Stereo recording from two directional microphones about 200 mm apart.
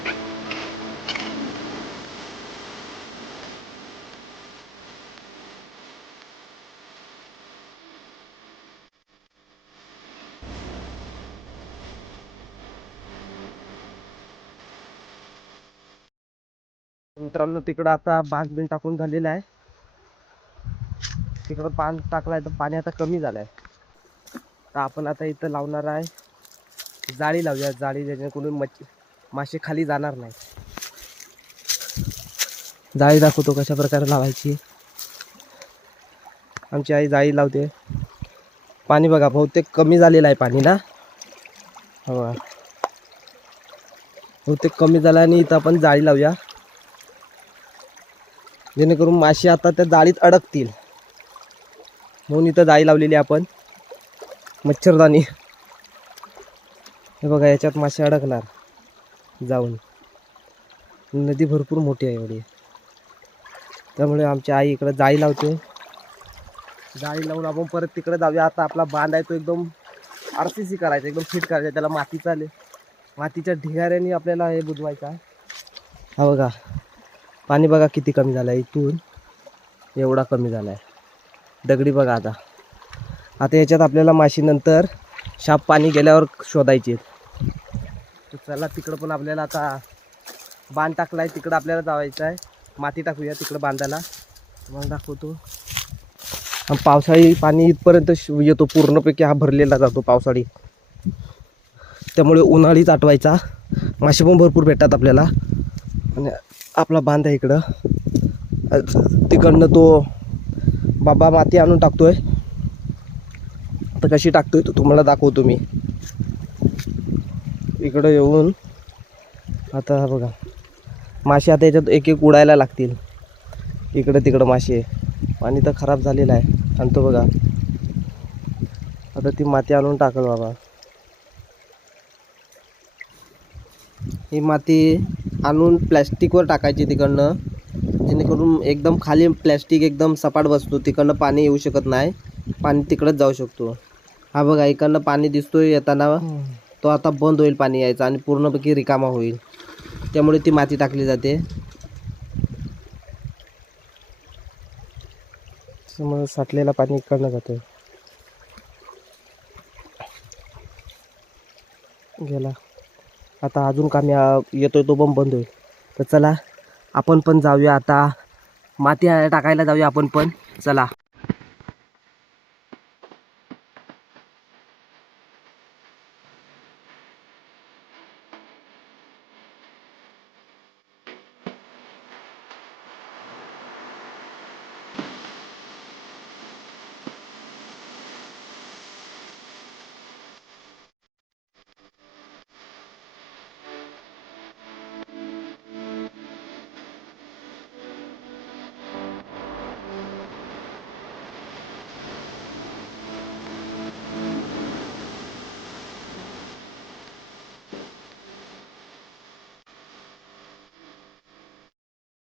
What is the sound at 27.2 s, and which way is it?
Speech, centre (ahead or behind).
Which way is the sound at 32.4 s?
Centre (ahead or behind).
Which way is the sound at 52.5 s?
5° left (ahead or behind).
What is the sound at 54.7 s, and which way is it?
Speech, 15° right (ahead or behind).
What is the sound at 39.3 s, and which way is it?
Speech, 20° left (ahead or behind).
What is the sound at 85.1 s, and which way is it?
Speech, 5° left (ahead or behind).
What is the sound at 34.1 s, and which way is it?
Speech, 20° left (ahead or behind).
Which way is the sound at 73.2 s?
5° right (ahead or behind).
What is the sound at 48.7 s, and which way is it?
Speech, 20° left (ahead or behind).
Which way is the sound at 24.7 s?
5° left (ahead or behind).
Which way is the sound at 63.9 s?
Centre (ahead or behind).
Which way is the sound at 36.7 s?
Centre (ahead or behind).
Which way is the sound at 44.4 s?
30° left (ahead or behind).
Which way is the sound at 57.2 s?
Centre (ahead or behind).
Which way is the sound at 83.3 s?
15° left (ahead or behind).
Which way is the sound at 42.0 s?
5° left (ahead or behind).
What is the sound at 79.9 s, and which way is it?
Speech, centre (ahead or behind).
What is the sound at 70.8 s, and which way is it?
Speech, 10° right (ahead or behind).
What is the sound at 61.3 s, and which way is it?
Speech, 5° left (ahead or behind).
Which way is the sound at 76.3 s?
5° right (ahead or behind).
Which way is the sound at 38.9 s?
5° left (ahead or behind).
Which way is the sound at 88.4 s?
5° right (ahead or behind).